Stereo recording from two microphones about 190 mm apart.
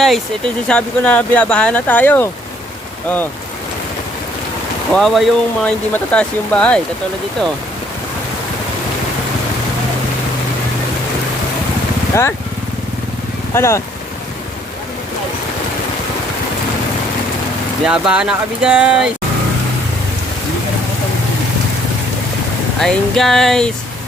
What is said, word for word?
Guys, ito yung sabi ko na binabahan na tayo. Oh. Kawawa yung mga hindi matataas yung bahay. Katulad dito. Ha? Ano? Binabahan na kami guys. Ayun guys.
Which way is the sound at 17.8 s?
5° right (ahead or behind).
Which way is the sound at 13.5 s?
15° left (ahead or behind).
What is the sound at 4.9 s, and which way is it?
Speech, centre (ahead or behind).